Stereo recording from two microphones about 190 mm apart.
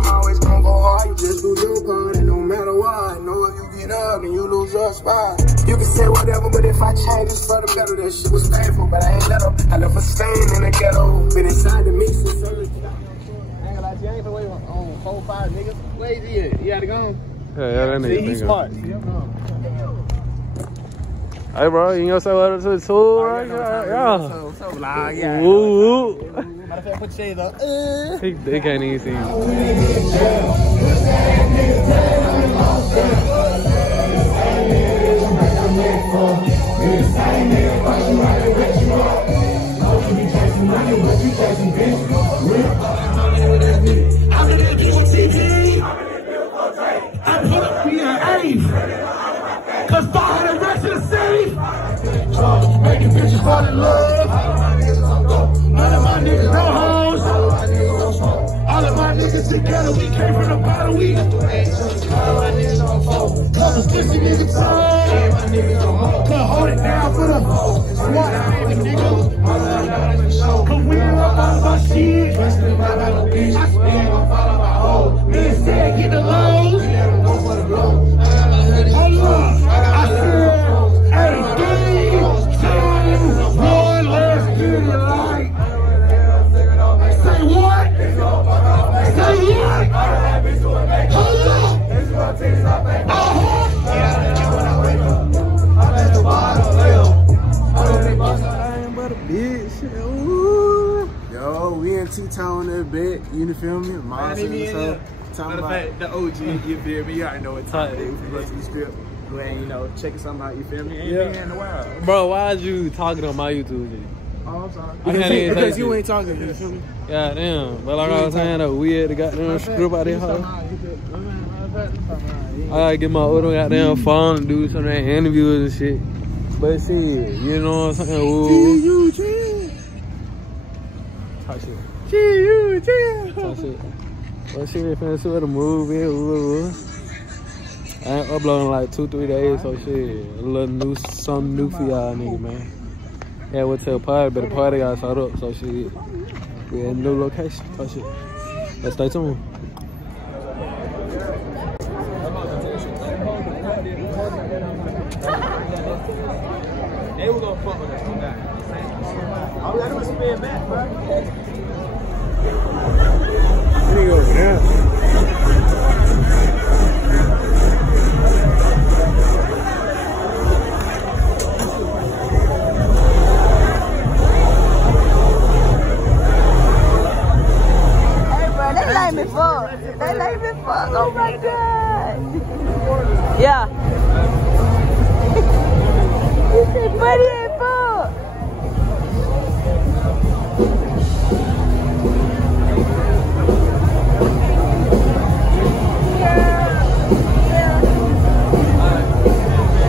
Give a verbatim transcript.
Always gon' go hard, you just do your part, and no matter what, know if you get up, then you lose your spot. You can say whatever, but if I change, it's for the better. That shit was painful, but I ain't let up. I left her staying in the ghetto, been inside the mix and service. I ain't gonna lie to you, I ain't finna wait on four, five niggas. Where is he at? He gotta go? Yeah, yeah, that nigga. See, he's smart. See, I'm gone. Hey, bro, you know say what to the tool, oh, right? Yeah, yeah. So, so, nah, yeah. Woo, woo. Matter of fact, put shades up. Uh. He, they can't even see him. I put up P I A cause five hundred rest in the city. Uh, making bitches fall in love. None of my niggas no hoes. All of my niggas together. We came from the bottom. We all of my niggas on phone. Couple fifty niggas on. Could hold it down for the squad. Cause we ain't up all of my shit. I spend my hoes. Me and said get the lows. Hold up. I said, hey, three, two, one, let's get it like. Say what? Say what? Hold up. Uh-huh. I ain't but a bitch. Ooh. Yo, we in T-Town in a bit. You feel me? My so. Matter of fact, the O G, you feel me? You already know what time it is. We go to the strip. Go ahead, you know, checking something out, you feel me? Ain't yeah. been in a while. Bro, why is you talking on my YouTube? Oh, I'm sorry. I can't even because you ain't talking, you feel me? Yeah, damn. But like I was saying, though, we had the goddamn script out there. I gotta get my other goddamn phone and do some of that interviews and shit. But shit, you know what I'm saying? Ooh. G U G. Talk shit. G U G. Talk shit. Well, shit, finna see what the movie is. Ooh, ooh. I ain't uploading like two, three days, so shit. A little new, something new for y'all niggas, man. Yeah, we'll tell party, but the party got shot up, so shit. We at a new location, so shit. Let's stay tuned. They were gonna fuck with us one guy. All we gotta do is spin back, bro. There you go, yeah. They let me fuck. They let me fuck. Oh my god. Yeah. You said buddy ain't fuck.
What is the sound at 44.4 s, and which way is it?
Music, 35° left (ahead or behind).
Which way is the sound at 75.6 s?
10° right (ahead or behind).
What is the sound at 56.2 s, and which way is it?
Music, 30° left (ahead or behind).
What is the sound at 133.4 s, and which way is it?
Speech, 35° right (ahead or behind).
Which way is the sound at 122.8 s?
5° right (ahead or behind).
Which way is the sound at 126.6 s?
15° right (ahead or behind).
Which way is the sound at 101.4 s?
20° right (ahead or behind).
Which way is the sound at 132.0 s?
5° right (ahead or behind).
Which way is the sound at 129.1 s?
35° right (ahead or behind).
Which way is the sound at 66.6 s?
10° left (ahead or behind).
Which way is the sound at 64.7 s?
5° right (ahead or behind).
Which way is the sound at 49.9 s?
35° left (ahead or behind).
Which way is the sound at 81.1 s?
10° left (ahead or behind).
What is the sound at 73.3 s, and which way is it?
Music, 5° right (ahead or behind).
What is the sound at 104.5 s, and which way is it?
Speech, centre (ahead or behind).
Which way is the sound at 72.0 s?
35° left (ahead or behind).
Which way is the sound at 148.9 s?
Centre (ahead or behind).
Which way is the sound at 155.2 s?
10° right (ahead or behind).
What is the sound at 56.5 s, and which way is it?
Music, 10° left (ahead or behind).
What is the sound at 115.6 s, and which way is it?
A man's voice, 45° right (ahead or behind).